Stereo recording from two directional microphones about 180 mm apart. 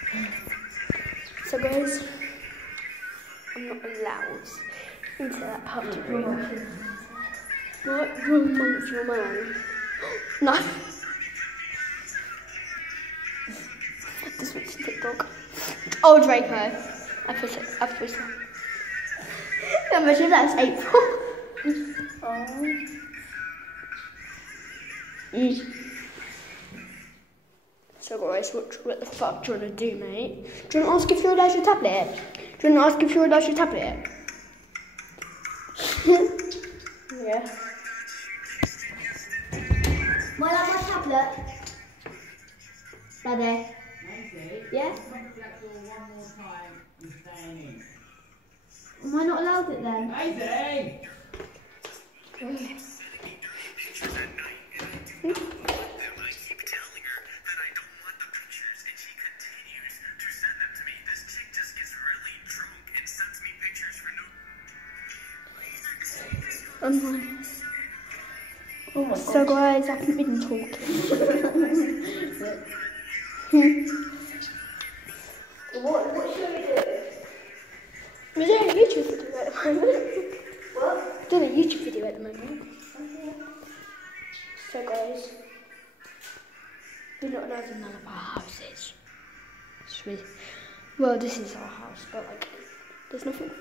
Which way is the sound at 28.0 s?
15° left (ahead or behind).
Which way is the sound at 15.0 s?
Centre (ahead or behind).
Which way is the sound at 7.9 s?
10° left (ahead or behind).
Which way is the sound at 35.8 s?
25° left (ahead or behind).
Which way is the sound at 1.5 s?
15° left (ahead or behind).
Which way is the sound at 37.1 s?
60° left (ahead or behind).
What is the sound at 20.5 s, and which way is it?
A woman's voice, 10° left (ahead or behind).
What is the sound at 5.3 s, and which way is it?
A woman's voice, 10° right (ahead or behind).